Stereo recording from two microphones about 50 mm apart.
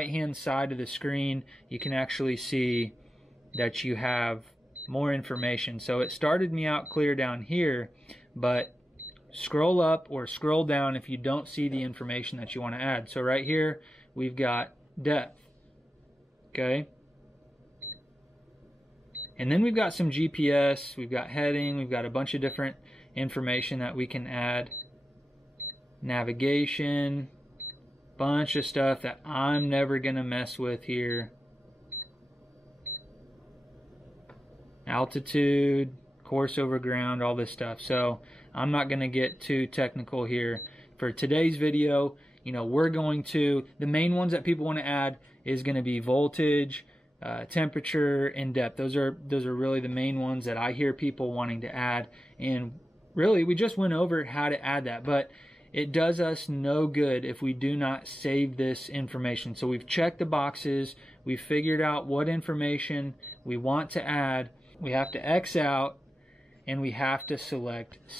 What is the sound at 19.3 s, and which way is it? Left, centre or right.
Speech, centre.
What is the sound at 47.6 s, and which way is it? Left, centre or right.
Speech, left.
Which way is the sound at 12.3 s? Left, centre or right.
Left.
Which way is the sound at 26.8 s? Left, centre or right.
Centre.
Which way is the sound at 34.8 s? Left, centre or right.
Centre.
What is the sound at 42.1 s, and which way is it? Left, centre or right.
Speech, centre.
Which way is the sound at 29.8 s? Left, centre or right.
Centre.